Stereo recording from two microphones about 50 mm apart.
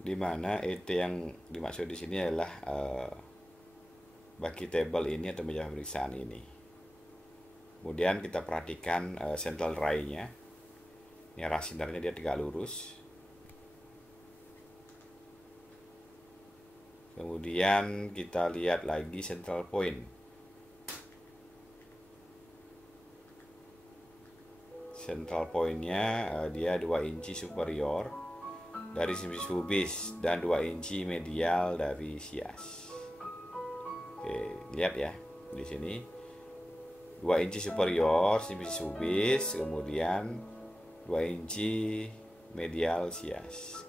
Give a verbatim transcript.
di mana E T yang dimaksud di sini adalah uh, bagi tabel ini atau meja pemeriksaan ini. Kemudian kita perhatikan uh, central ray-nya. Ini arah sinarnya dia tegak lurus. Kemudian kita lihat lagi central point. Central point-nya uh, dia dua inci superior dari simpis pubis dan dua inci medial dari sias. Oke, lihat ya di sini dua inci superior simpis pubis, kemudian dua inci medial sias.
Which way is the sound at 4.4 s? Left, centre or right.
Centre.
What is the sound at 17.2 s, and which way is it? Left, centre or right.
Speech, centre.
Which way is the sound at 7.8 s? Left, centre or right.
Centre.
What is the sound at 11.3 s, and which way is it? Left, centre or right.
Speech, centre.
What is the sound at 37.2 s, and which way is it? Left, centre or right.
Speech, centre.